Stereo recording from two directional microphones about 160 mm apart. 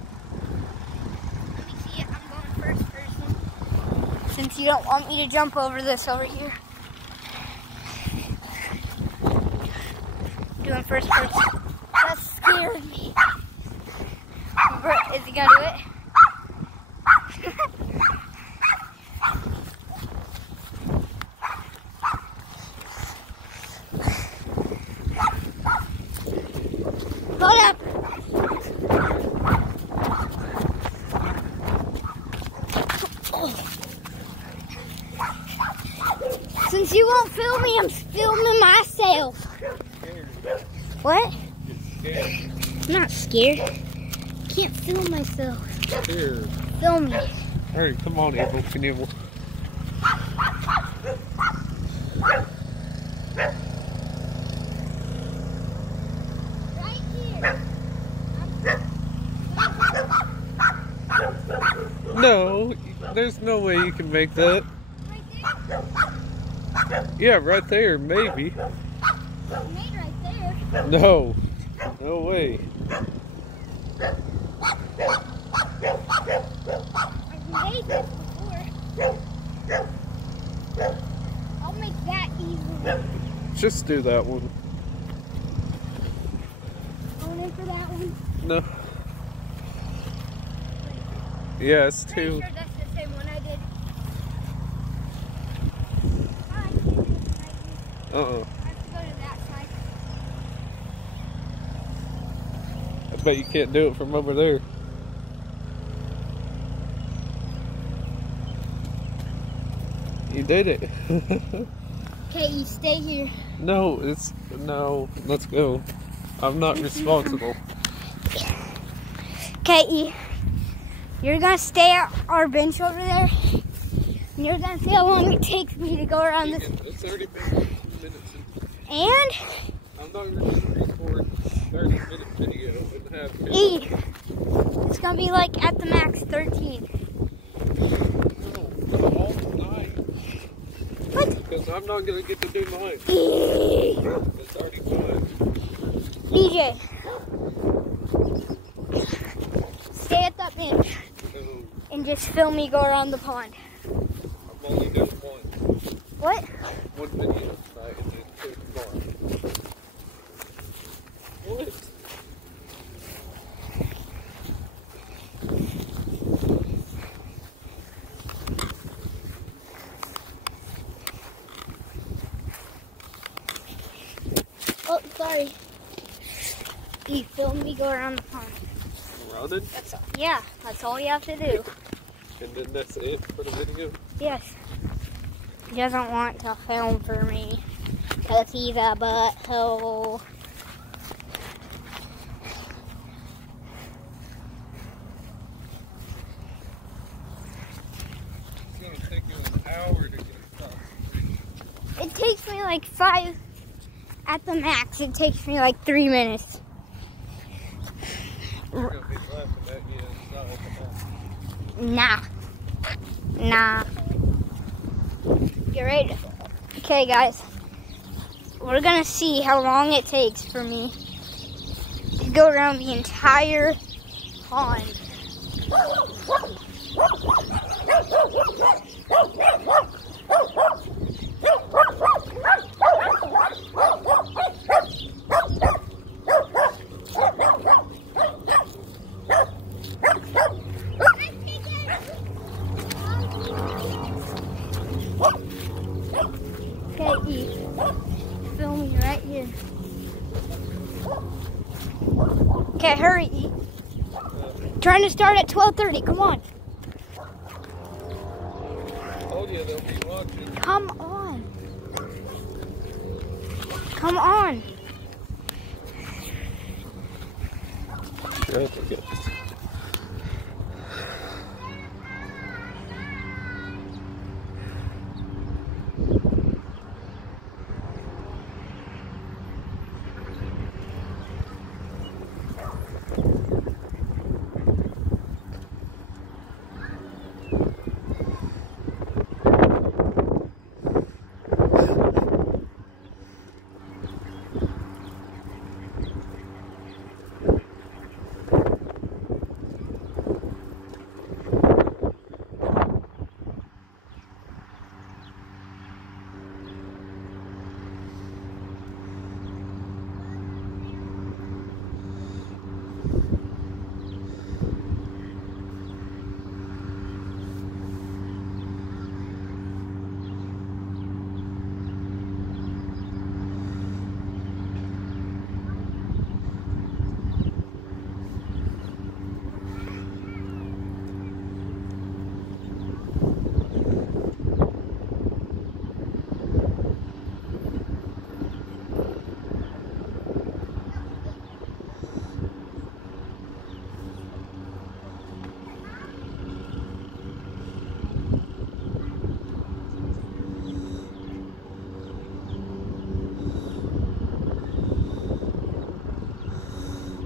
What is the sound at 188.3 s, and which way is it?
Speech, 30° left (ahead or behind).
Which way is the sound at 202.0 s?
10° left (ahead or behind).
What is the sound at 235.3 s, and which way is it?
Dog, 20° right (ahead or behind).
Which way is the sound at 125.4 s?
40° left (ahead or behind).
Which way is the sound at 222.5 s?
5° right (ahead or behind).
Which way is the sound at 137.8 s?
25° left (ahead or behind).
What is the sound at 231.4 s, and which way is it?
Dog, 45° left (ahead or behind).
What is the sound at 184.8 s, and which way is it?
Boat, 15° left (ahead or behind).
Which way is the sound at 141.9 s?
15° left (ahead or behind).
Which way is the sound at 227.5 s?
70° left (ahead or behind).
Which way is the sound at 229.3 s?
55° left (ahead or behind).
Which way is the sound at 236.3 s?
25° left (ahead or behind).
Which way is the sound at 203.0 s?
15° left (ahead or behind).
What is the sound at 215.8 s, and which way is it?
Speech, centre (ahead or behind).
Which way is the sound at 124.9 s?
20° left (ahead or behind).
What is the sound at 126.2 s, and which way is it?
Speech, 10° left (ahead or behind).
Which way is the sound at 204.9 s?
30° left (ahead or behind).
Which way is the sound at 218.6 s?
Centre (ahead or behind).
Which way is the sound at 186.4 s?
30° left (ahead or behind).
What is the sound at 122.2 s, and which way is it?
Speech, 10° left (ahead or behind).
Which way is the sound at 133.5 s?
5° left (ahead or behind).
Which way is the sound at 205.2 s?
10° left (ahead or behind).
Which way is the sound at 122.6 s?
20° left (ahead or behind).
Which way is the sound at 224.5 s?
20° left (ahead or behind).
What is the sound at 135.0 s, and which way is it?
Speech, 20° right (ahead or behind).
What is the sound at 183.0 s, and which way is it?
Speech, 35° left (ahead or behind).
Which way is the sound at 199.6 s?
65° right (ahead or behind).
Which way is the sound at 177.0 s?
40° right (ahead or behind).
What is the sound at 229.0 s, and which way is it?
Dog, 40° left (ahead or behind).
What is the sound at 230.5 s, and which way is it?
Dog, 35° left (ahead or behind).